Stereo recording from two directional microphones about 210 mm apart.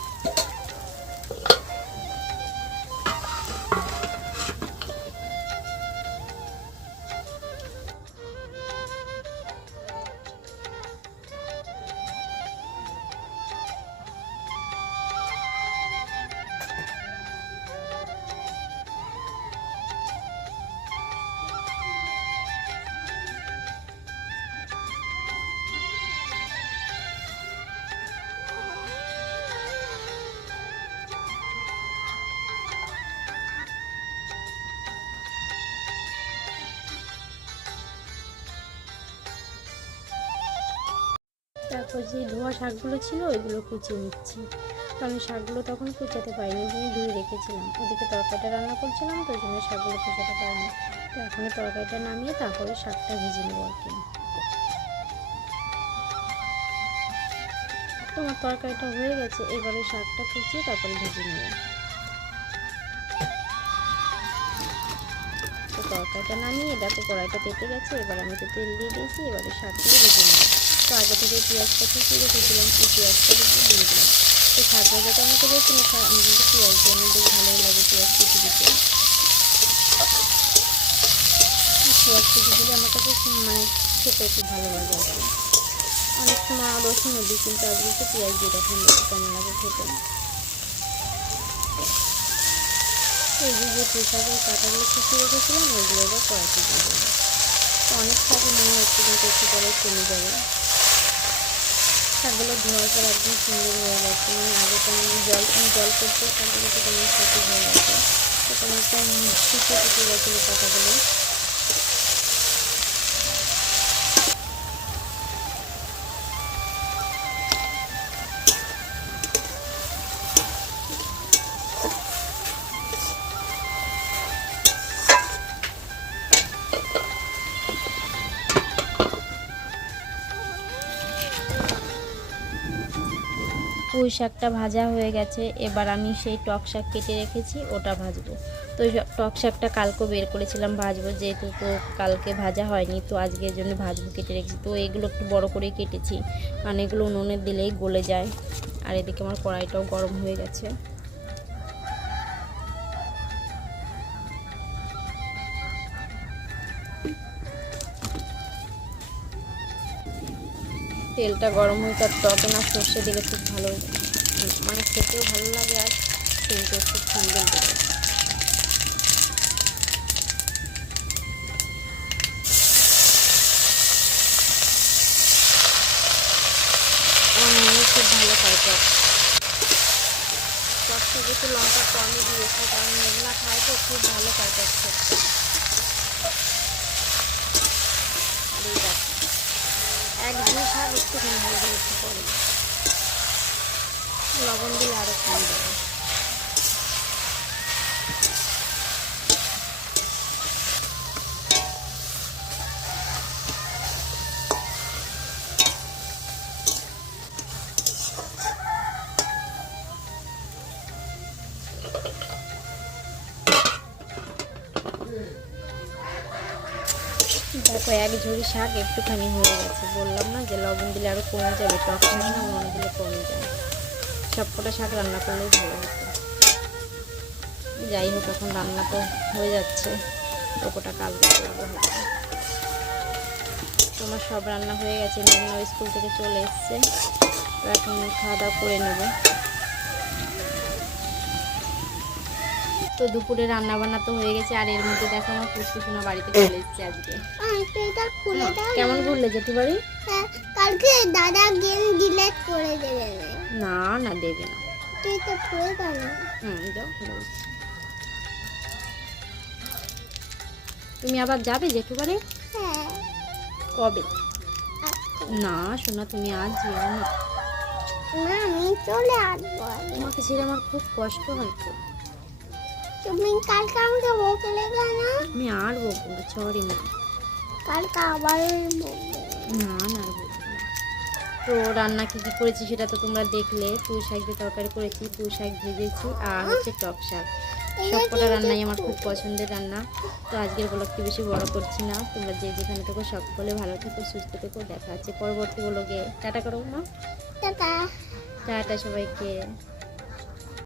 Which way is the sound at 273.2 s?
15° left (ahead or behind).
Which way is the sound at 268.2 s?
10° left (ahead or behind).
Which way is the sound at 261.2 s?
Centre (ahead or behind).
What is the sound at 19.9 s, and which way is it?
Music, 55° right (ahead or behind).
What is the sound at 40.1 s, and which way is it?
Music, 55° right (ahead or behind).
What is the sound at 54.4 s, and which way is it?
Music, 55° right (ahead or behind).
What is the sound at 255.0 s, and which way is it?
Speech, 10° left (ahead or behind).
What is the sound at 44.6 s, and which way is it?
Music, 55° right (ahead or behind).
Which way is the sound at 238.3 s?
5° right (ahead or behind).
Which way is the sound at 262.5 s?
15° left (ahead or behind).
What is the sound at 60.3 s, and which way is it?
Speech, 55° right (ahead or behind).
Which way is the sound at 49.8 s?
55° right (ahead or behind).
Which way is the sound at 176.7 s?
5° right (ahead or behind).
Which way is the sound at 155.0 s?
50° right (ahead or behind).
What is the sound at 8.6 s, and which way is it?
Music, 55° right (ahead or behind).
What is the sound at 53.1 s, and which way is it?
Speech, 55° right (ahead or behind).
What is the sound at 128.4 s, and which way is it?
Music, 5° right (ahead or behind).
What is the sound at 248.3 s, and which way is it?
A child's voice, centre (ahead or behind).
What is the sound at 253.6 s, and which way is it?
Speech, 5° right (ahead or behind).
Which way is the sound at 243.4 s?
Centre (ahead or behind).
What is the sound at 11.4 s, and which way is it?
Music, 55° right (ahead or behind).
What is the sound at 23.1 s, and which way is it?
Music, 55° right (ahead or behind).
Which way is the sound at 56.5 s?
55° right (ahead or behind).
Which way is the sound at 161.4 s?
Centre (ahead or behind).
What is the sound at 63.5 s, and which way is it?
Music, 55° right (ahead or behind).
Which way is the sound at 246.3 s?
10° left (ahead or behind).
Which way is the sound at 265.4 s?
5° right (ahead or behind).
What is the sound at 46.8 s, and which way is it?
Speech, 55° right (ahead or behind).